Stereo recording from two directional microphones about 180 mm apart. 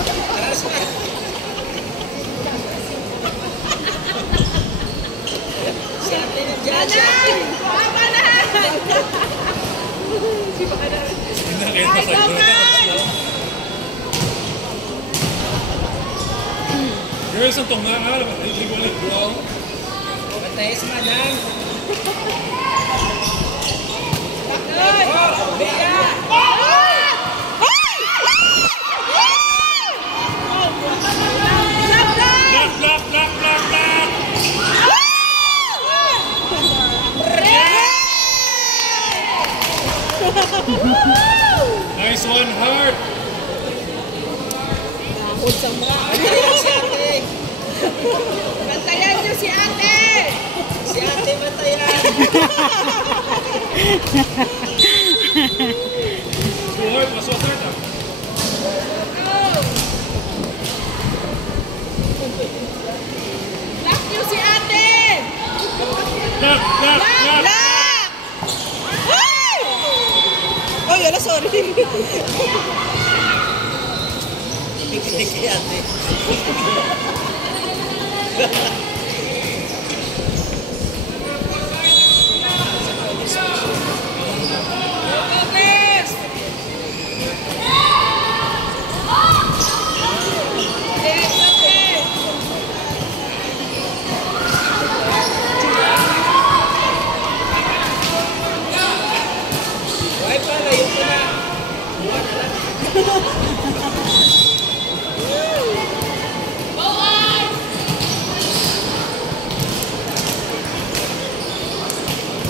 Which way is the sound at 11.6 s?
55° left (ahead or behind).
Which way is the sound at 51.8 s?
55° left (ahead or behind).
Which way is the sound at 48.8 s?
55° left (ahead or behind).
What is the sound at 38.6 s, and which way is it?
Crowd, 50° left (ahead or behind).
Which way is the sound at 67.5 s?
55° left (ahead or behind).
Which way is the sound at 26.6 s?
55° left (ahead or behind).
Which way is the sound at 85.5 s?
45° left (ahead or behind).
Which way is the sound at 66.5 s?
50° left (ahead or behind).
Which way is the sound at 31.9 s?
55° left (ahead or behind).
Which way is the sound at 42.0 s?
50° left (ahead or behind).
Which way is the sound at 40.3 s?
45° left (ahead or behind).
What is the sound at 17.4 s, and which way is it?
Speech, 55° left (ahead or behind).